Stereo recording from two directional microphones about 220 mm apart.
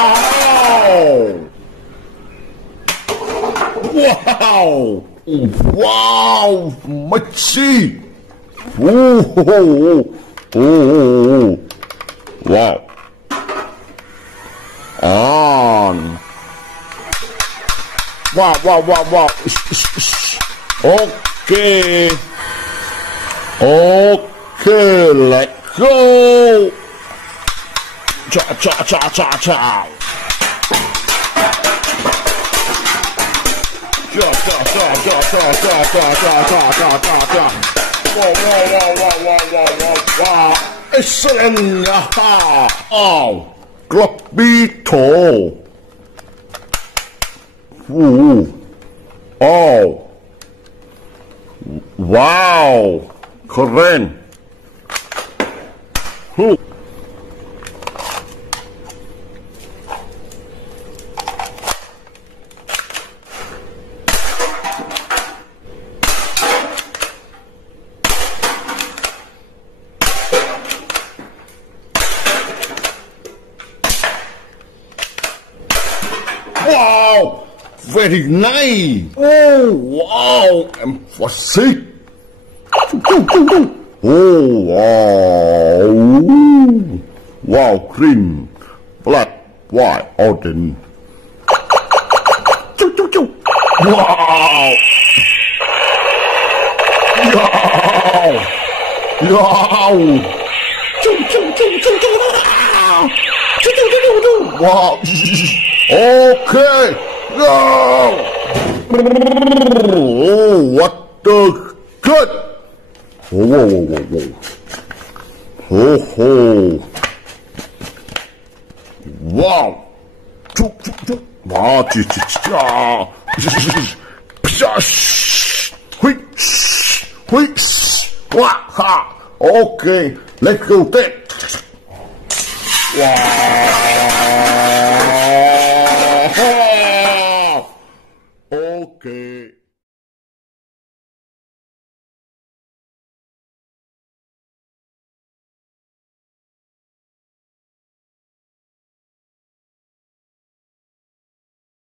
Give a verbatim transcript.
Wow! Wow! Мочи! Wow! On! Wow! Wow! Wow! Wow! Okay! Okay! Let's go! Cha cha cha cha cha! Cha cha cha cha cha cha cha cha cha cha cha cha! Wow! Wow! Wow! Wow! Wow! Wow! Wow! Wow! Excellent! Aha! Oh! Globito! Ooh! Oh! Wow! Keren! Huh! Wow! Very nice! Oh, wow! Emphasis! Oh, wow! Wow, green, black, white, orange. Wow! Wow! Wow! Wow! Okay! No! Oh, what the good! Whoa, whoa, whoa, whoa, whoa. Oh, oh. Wow! Chuk, chuk, chuk. Wow, chuk, chuk, chuk. Okay, let's go there. Wow! Okay.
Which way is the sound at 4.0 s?
40° left (ahead or behind).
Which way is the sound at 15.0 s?
20° left (ahead or behind).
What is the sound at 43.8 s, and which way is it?
A man's voice, 15° left (ahead or behind).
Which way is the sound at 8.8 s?
15° left (ahead or behind).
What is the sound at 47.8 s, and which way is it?
Speech, 15° left (ahead or behind).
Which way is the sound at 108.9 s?
10° left (ahead or behind).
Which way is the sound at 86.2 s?
Centre (ahead or behind).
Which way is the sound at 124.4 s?
5° left (ahead or behind).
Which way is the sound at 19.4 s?
20° left (ahead or behind).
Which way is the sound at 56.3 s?
10° left (ahead or behind).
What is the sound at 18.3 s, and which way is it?
Music, 20° left (ahead or behind).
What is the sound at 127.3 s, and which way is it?
Speech, 15° left (ahead or behind).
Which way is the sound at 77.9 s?
35° left (ahead or behind).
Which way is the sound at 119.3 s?
20° left (ahead or behind).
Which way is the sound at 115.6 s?
15° left (ahead or behind).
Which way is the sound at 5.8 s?
30° left (ahead or behind).